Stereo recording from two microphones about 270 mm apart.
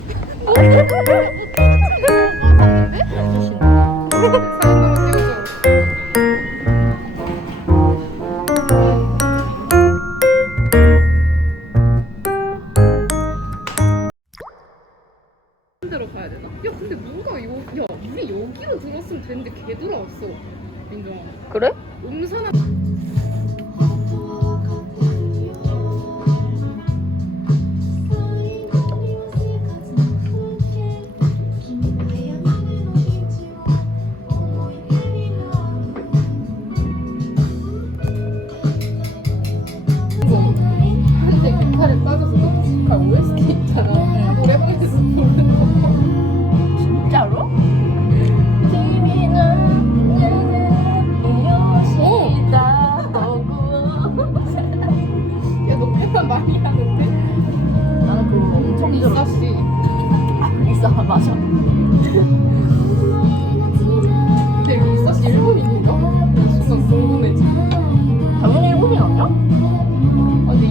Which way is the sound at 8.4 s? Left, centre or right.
Centre.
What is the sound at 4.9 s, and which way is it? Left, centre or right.
Music, centre.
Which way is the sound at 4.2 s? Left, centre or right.
Centre.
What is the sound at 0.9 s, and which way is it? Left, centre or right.
Music, centre.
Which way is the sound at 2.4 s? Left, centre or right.
Right.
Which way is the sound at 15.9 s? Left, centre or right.
Right.